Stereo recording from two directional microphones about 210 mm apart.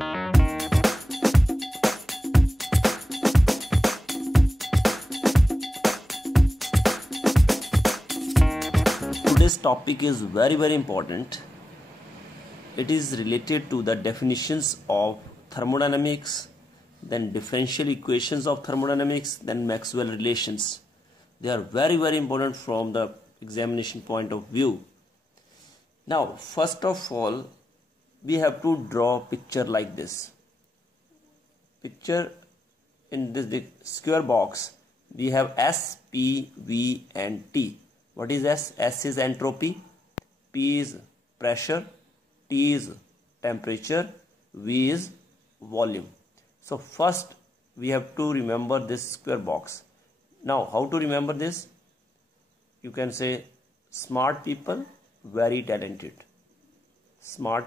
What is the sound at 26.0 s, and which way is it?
Speech, 20° left (ahead or behind).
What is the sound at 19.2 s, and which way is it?
Speech, 20° left (ahead or behind).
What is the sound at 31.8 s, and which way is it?
Speech, 15° left (ahead or behind).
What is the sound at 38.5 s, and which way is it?
A man's voice, 15° left (ahead or behind).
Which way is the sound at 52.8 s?
15° left (ahead or behind).